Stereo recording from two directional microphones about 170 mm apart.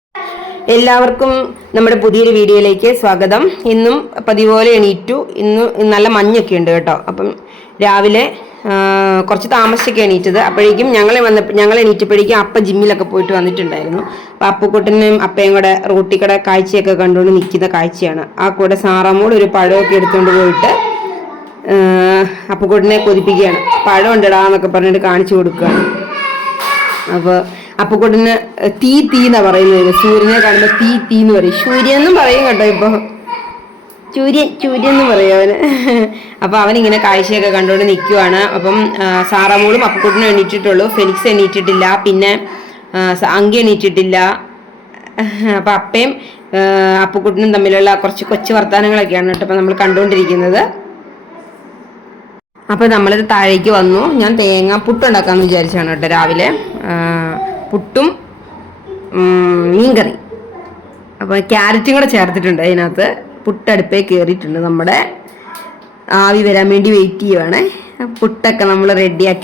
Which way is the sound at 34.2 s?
Centre (ahead or behind).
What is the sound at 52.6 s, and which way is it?
Speech, 5° left (ahead or behind).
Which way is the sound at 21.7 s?
Centre (ahead or behind).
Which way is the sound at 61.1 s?
10° left (ahead or behind).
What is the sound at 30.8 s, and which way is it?
A woman's voice, 5° left (ahead or behind).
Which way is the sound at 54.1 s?
20° left (ahead or behind).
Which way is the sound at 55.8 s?
5° left (ahead or behind).